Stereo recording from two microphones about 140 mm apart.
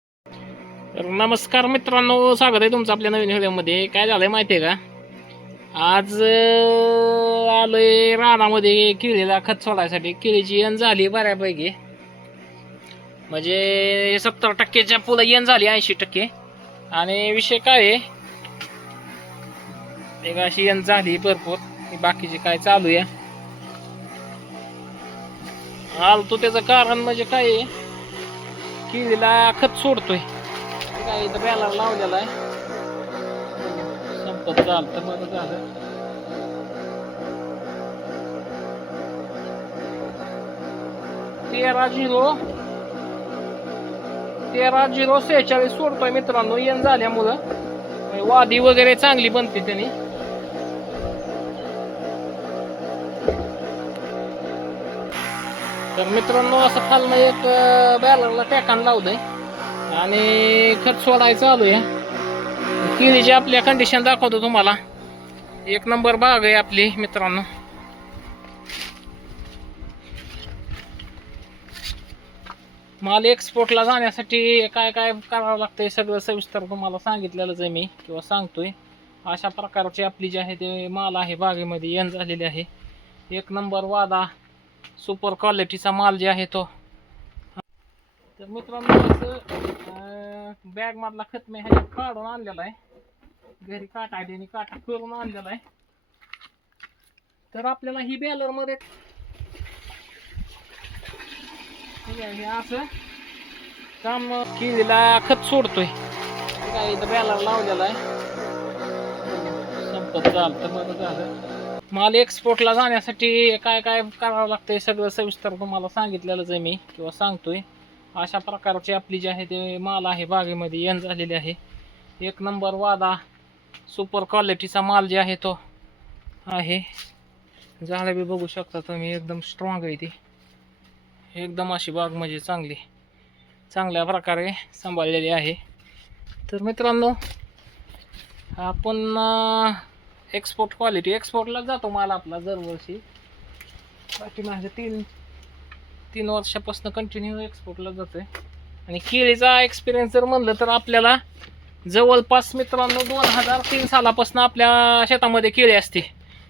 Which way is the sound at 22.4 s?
10° left (ahead or behind).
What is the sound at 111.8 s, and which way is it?
Speech, 5° right (ahead or behind).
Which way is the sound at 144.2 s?
15° right (ahead or behind).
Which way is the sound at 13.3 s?
Centre (ahead or behind).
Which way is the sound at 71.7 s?
Centre (ahead or behind).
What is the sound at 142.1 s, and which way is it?
Speech, 15° right (ahead or behind).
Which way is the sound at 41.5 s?
10° left (ahead or behind).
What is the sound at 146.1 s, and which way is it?
Speech, 10° right (ahead or behind).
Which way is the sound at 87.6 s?
15° left (ahead or behind).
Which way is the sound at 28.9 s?
15° right (ahead or behind).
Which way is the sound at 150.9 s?
10° left (ahead or behind).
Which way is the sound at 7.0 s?
5° left (ahead or behind).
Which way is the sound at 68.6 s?
5° right (ahead or behind).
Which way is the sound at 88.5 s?
10° left (ahead or behind).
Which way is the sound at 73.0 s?
5° right (ahead or behind).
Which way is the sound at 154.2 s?
10° right (ahead or behind).